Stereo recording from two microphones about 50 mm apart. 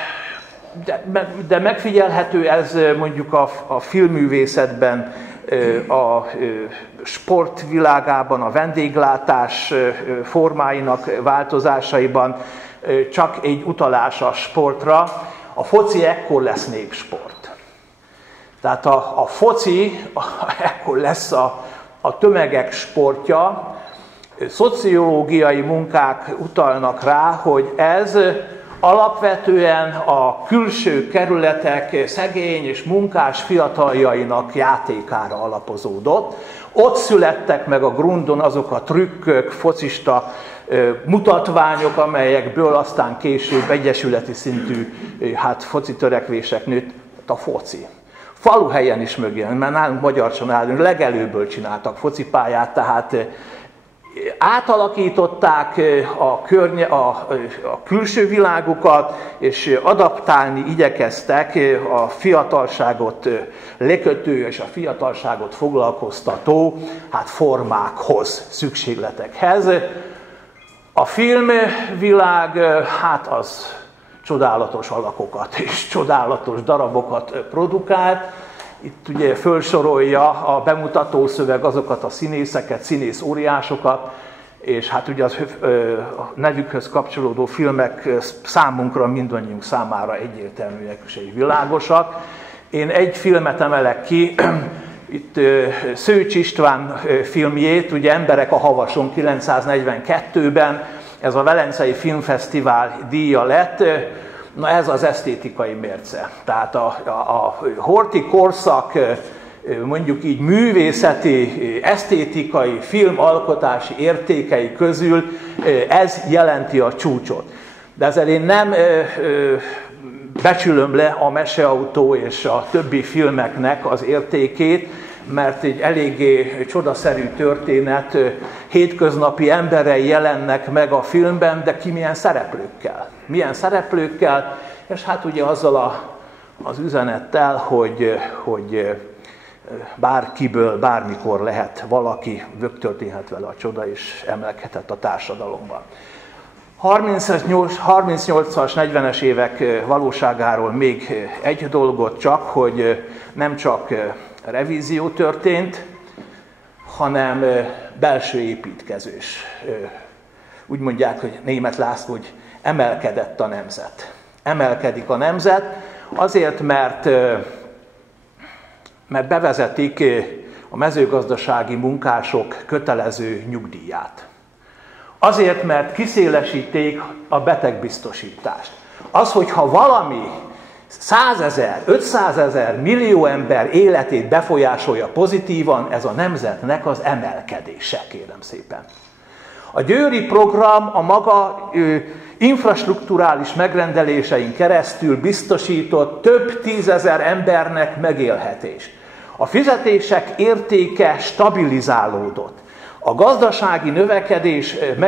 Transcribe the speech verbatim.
De, de megfigyelhető ez mondjuk a, a filmművészetben, a sportvilágában, a vendéglátás formáinak változásaiban, csak egy utalás a sportra. A foci ekkor lesz népsport. Tehát a, a foci a, ekkor lesz a, a tömegek sportja. Szociológiai munkák utalnak rá, hogy ez alapvetően a külső kerületek szegény és munkás fiataljainak játékára alapozódott. Ott születtek meg a grundon azok a trükkök, focista mutatványok, amelyekből aztán később egyesületi szintű hát, foci törekvések nőtt a foci. Faluhelyen is megjelent, mert nálunk Magyarcsanádon legelőbből csináltak focipályát, tehát átalakították a, környe, a, a külső világukat, és adaptálni igyekeztek a fiatalságot lekötő és a fiatalságot foglalkoztató hát formákhoz, szükségletekhez. A filmvilág hát az csodálatos alakokat és csodálatos darabokat produkált. Itt ugye felsorolja a bemutató szöveg azokat a színészeket, színész óriásokat, és hát ugye az a nevükhöz kapcsolódó filmek számunkra, mindannyiunk számára egyértelműek és világosak. Én egy filmet emelek ki, itt Szőcs István filmjét, ugye Emberek a havason kilencszáznegyvenkettőben, ez a Velencei Filmfesztivál díja lett. Na ez az esztétikai mérce. Tehát a, a, a Horthy korszak mondjuk így művészeti, esztétikai, filmalkotási értékei közül ez jelenti a csúcsot. De ezzel én nem becsülöm le a Meseautó és a többi filmeknek az értékét, mert egy eléggé csodaszerű történet, hétköznapi emberei jelennek meg a filmben, de ki milyen szereplőkkel. Milyen szereplőkkel, és hát ugye azzal a, az üzenettel, hogy, hogy bárkiből, bármikor lehet valaki, történhet vele a csoda, és emelkedhet a társadalomban. harmincnyolcas, negyvenes évek valóságáról még egy dolgot csak, hogy nem csak revízió történt, hanem belső építkezés. Úgy mondják, hogy Németh László, hogy emelkedett a nemzet. Emelkedik a nemzet azért, mert, mert bevezetik a mezőgazdasági munkások kötelező nyugdíját. Azért, mert kiszélesíték a betegbiztosítást. Az, hogyha valami százezer, ötszázezer, millió ember életét befolyásolja pozitívan, ez a nemzetnek az emelkedése, kérem szépen. A győri program a maga ö, infrastrukturális megrendelésein keresztül biztosított több tízezer embernek megélhetést. A fizetések értéke stabilizálódott. A gazdasági növekedés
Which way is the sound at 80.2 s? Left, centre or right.
Centre.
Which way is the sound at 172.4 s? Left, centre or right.
Centre.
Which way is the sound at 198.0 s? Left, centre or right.
Right.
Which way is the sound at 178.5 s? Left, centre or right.
Right.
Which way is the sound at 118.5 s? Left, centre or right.
Right.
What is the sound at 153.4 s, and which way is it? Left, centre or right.
Speech, centre.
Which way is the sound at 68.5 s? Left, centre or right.
Right.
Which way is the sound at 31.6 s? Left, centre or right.
Centre.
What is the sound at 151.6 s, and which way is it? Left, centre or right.
Speech, centre.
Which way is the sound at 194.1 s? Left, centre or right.
Right.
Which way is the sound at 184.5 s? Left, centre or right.
Right.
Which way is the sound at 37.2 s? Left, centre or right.
Centre.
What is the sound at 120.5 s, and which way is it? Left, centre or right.
A man's voice, centre.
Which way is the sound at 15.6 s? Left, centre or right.
Right.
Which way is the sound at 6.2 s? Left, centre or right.
Centre.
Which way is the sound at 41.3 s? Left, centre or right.
Right.